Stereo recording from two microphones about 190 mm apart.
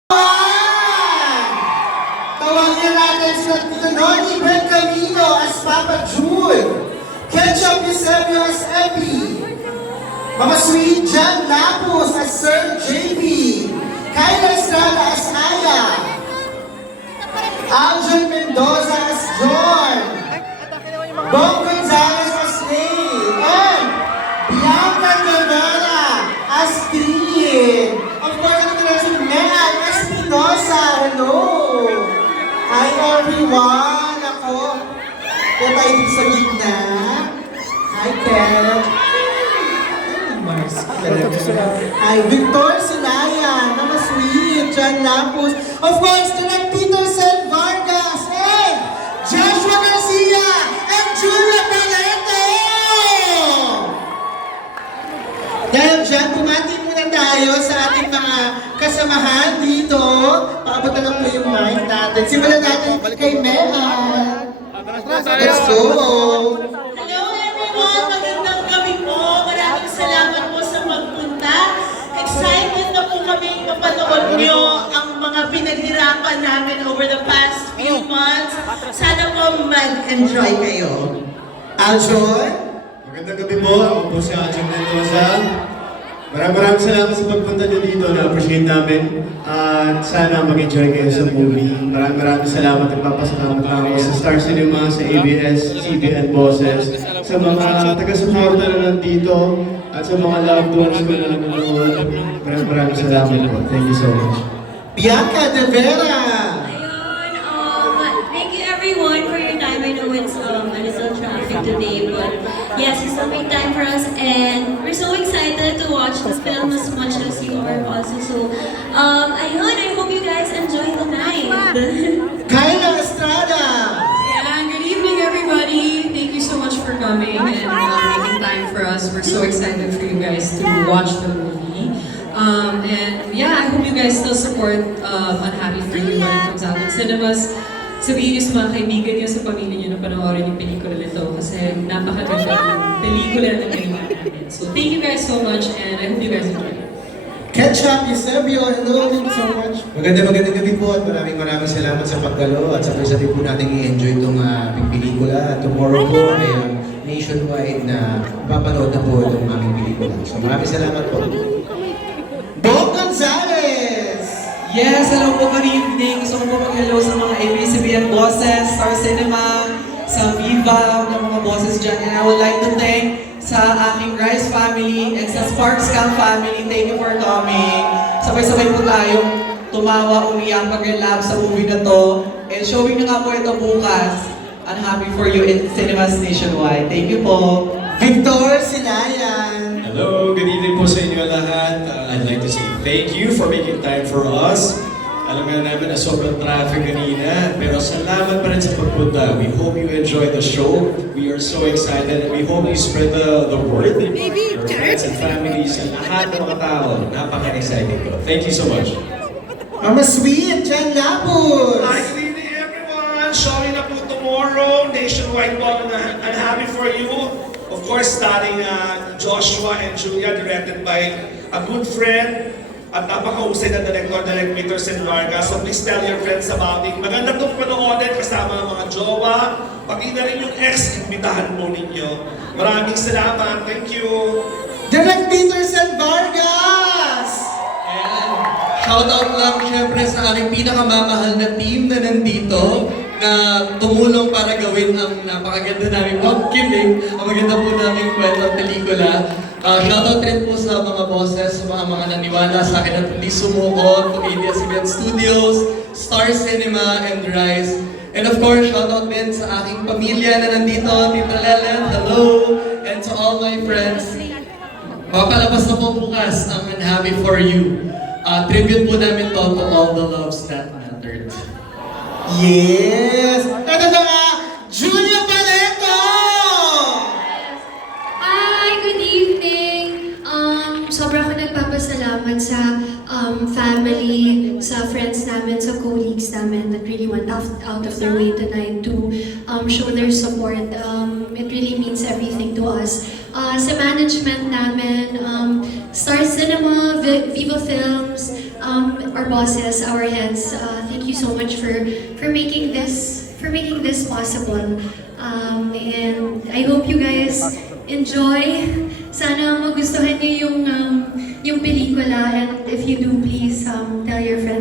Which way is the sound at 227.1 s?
70° right (ahead or behind).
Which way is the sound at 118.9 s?
65° right (ahead or behind).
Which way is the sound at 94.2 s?
65° right (ahead or behind).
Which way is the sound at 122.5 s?
70° right (ahead or behind).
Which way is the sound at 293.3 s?
60° right (ahead or behind).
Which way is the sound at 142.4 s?
30° right (ahead or behind).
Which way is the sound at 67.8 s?
75° right (ahead or behind).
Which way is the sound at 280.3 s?
60° right (ahead or behind).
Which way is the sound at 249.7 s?
60° right (ahead or behind).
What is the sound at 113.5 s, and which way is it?
A woman's voice, 70° right (ahead or behind).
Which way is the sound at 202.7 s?
65° right (ahead or behind).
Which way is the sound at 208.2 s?
65° right (ahead or behind).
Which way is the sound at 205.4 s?
65° right (ahead or behind).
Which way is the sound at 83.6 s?
65° right (ahead or behind).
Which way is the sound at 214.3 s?
70° right (ahead or behind).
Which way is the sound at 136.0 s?
20° right (ahead or behind).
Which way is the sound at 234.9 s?
65° right (ahead or behind).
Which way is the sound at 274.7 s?
60° right (ahead or behind).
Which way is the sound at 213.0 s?
70° right (ahead or behind).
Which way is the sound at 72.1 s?
75° right (ahead or behind).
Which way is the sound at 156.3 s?
30° right (ahead or behind).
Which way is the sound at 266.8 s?
65° right (ahead or behind).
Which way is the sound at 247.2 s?
65° right (ahead or behind).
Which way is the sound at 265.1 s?
60° right (ahead or behind).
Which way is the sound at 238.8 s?
65° right (ahead or behind).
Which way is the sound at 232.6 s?
70° right (ahead or behind).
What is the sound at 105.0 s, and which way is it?
Speech, 65° right (ahead or behind).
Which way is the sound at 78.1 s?
65° right (ahead or behind).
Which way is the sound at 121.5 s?
20° right (ahead or behind).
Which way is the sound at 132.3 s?
70° right (ahead or behind).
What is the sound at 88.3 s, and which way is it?
A man's voice, 70° right (ahead or behind).